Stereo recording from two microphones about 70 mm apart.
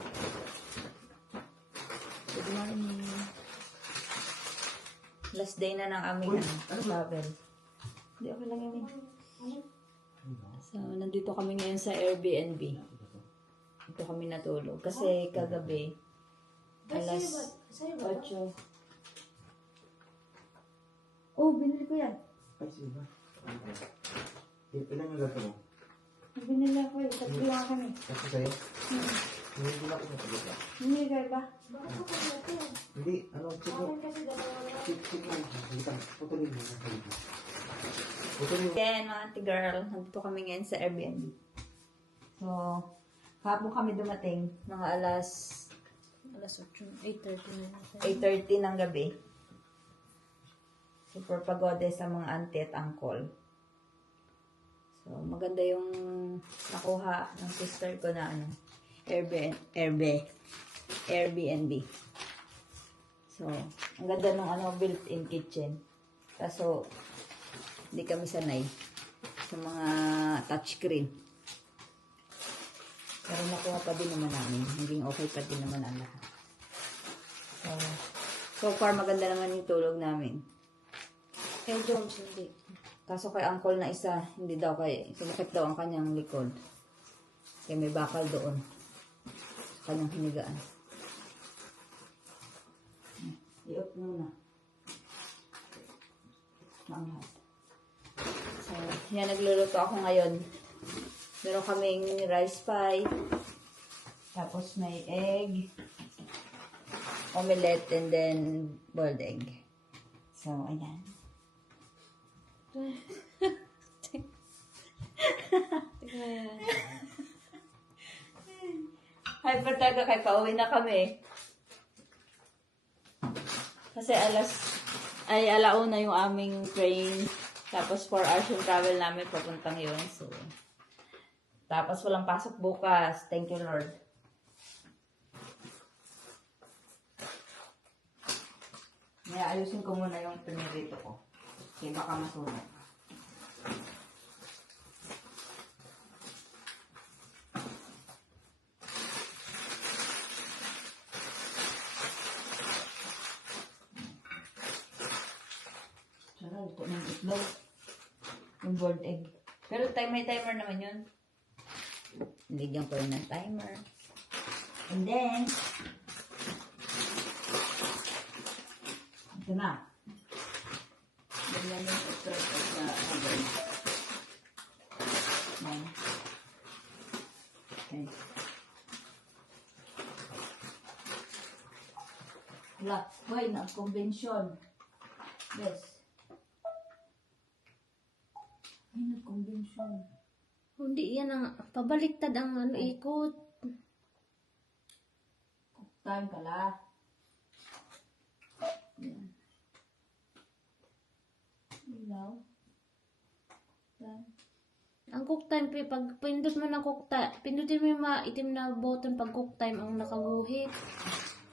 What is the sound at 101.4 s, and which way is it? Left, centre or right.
Speech, centre.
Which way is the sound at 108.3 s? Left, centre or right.
Centre.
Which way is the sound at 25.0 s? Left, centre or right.
Centre.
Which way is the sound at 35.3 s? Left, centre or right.
Left.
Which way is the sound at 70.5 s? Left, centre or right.
Centre.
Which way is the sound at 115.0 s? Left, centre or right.
Centre.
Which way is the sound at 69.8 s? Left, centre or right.
Centre.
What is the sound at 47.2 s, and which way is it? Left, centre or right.
Speech, left.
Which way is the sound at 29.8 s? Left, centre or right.
Left.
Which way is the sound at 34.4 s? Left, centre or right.
Centre.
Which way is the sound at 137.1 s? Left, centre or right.
Left.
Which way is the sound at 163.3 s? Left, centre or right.
Centre.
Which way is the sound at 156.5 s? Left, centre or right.
Centre.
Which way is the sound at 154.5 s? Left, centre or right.
Left.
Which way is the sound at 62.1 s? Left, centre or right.
Centre.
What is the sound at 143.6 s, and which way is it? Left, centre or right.
Cupboard open or close, left.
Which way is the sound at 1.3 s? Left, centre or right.
Left.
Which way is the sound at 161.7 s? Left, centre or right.
Centre.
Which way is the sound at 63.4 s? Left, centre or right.
Centre.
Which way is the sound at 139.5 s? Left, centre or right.
Centre.